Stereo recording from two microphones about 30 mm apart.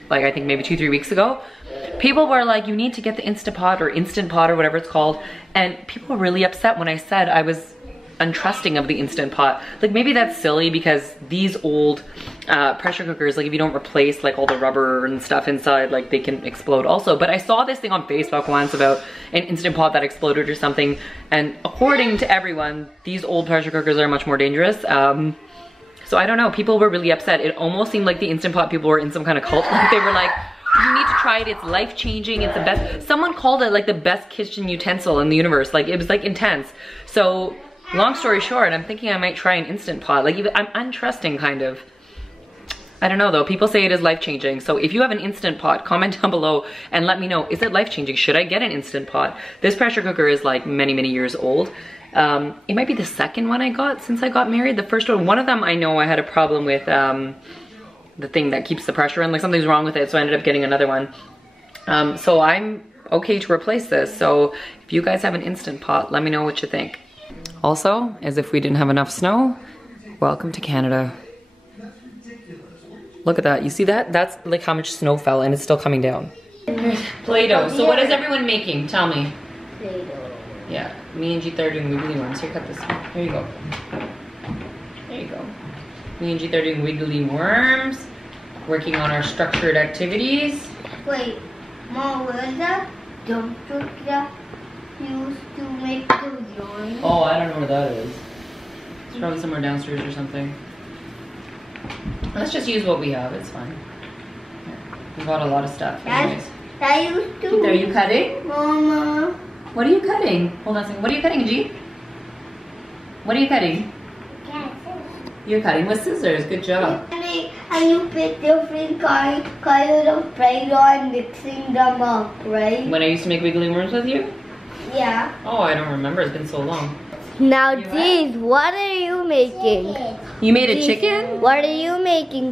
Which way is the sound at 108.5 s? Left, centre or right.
Centre.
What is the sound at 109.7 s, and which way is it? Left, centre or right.
Speech, centre.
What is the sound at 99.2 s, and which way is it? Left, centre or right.
Speech, centre.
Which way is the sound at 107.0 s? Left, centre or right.
Centre.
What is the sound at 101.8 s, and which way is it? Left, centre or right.
Speech, centre.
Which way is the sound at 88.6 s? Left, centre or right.
Centre.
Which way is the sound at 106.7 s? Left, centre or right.
Centre.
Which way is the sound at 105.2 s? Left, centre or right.
Centre.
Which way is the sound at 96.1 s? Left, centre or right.
Centre.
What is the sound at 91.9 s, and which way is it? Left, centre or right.
A woman's voice, centre.